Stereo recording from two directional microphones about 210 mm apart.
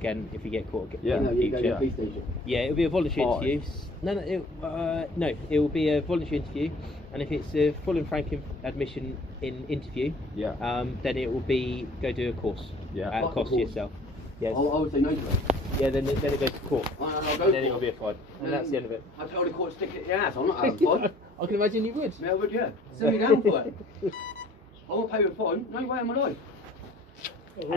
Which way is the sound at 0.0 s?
5° left (ahead or behind).